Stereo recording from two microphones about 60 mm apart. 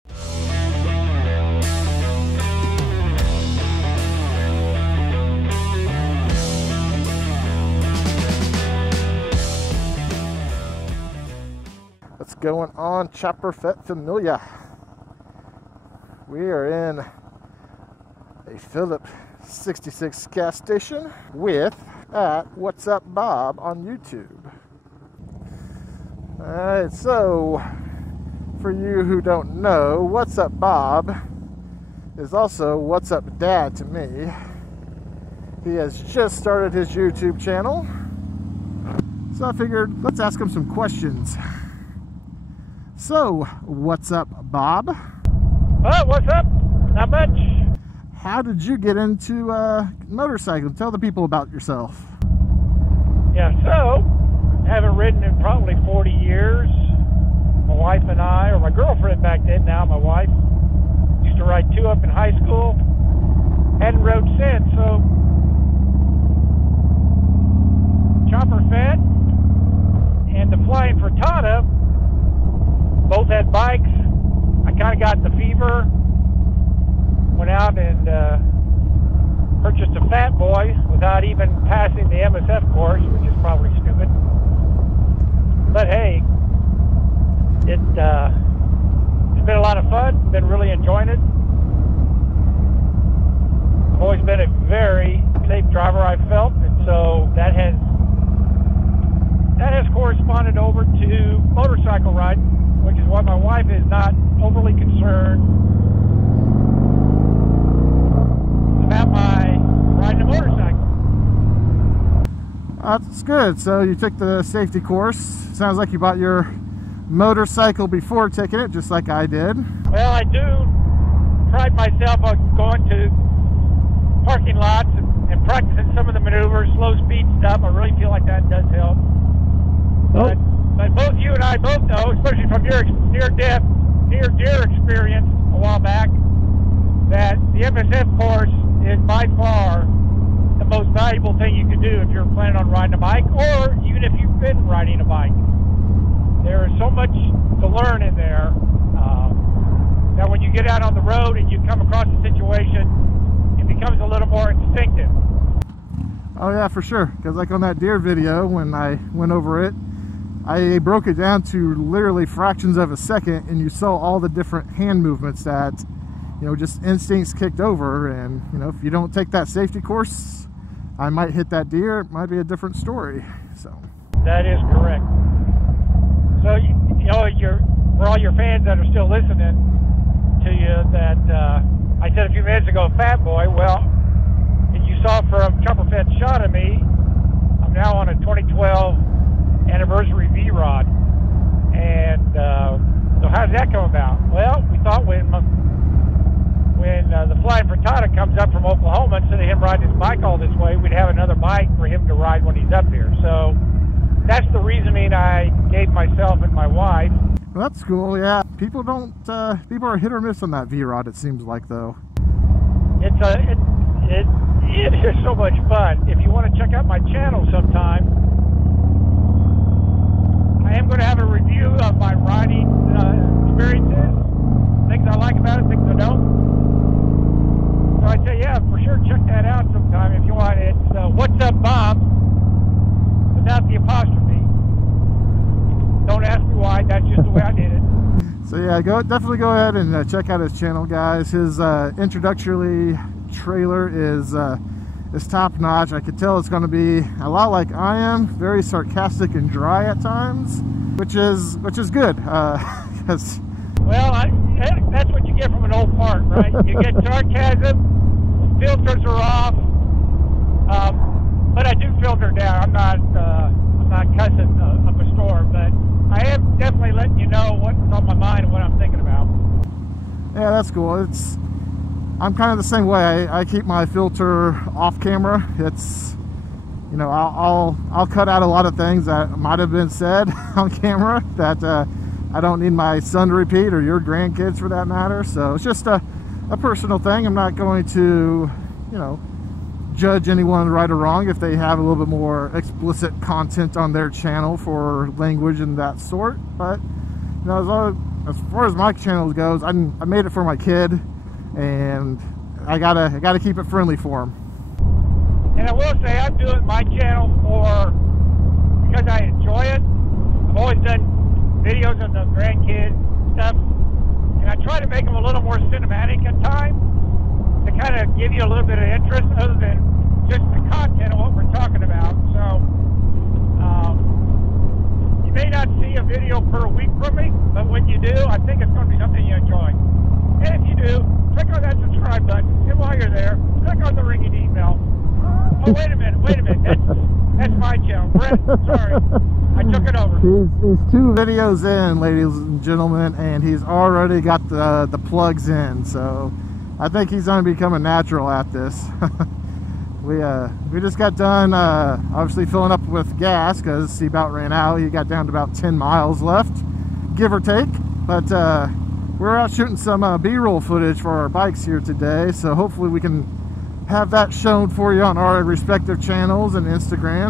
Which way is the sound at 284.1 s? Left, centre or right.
Left.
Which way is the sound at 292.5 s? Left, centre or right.
Left.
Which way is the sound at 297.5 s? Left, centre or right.
Left.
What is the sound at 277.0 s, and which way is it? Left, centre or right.
Speech, left.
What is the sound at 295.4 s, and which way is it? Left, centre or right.
Speech, left.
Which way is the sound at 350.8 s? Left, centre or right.
Left.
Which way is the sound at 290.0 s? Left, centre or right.
Left.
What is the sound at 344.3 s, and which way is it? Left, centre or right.
Speech, left.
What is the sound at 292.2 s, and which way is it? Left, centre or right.
Speech, centre.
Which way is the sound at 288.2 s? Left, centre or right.
Left.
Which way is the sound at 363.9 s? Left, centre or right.
Left.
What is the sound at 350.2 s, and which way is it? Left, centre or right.
Speech, left.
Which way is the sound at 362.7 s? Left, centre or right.
Left.